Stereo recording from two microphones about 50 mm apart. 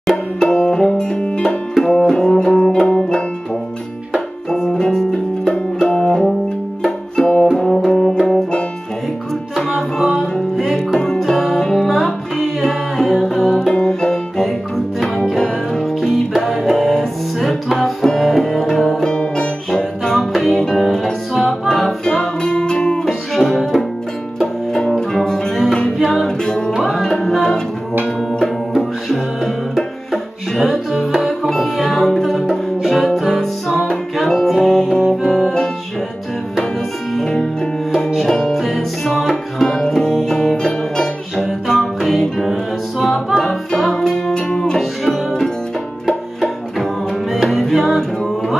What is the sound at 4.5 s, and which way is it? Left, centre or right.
Music, centre.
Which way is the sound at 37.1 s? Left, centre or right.
Centre.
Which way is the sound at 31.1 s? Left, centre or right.
Centre.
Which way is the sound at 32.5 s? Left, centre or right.
Centre.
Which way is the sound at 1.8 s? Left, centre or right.
Centre.